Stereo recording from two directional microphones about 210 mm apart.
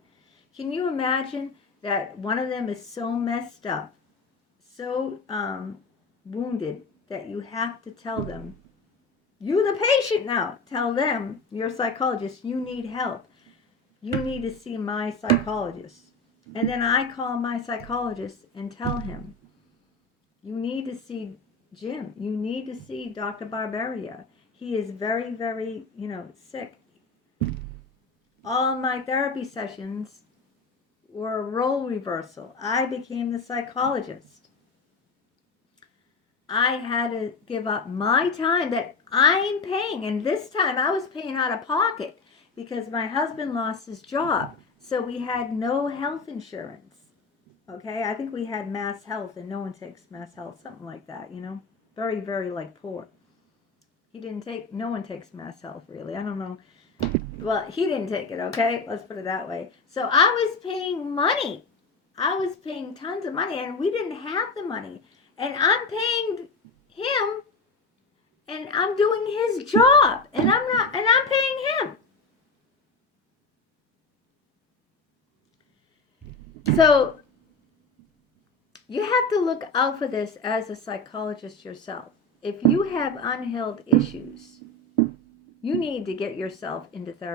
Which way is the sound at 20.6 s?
25° left (ahead or behind).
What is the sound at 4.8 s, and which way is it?
Speech, 20° left (ahead or behind).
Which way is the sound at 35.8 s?
25° left (ahead or behind).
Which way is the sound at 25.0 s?
15° left (ahead or behind).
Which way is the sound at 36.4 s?
30° left (ahead or behind).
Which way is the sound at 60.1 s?
30° left (ahead or behind).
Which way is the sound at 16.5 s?
20° left (ahead or behind).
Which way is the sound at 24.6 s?
30° left (ahead or behind).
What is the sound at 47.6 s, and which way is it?
Speech, 15° left (ahead or behind).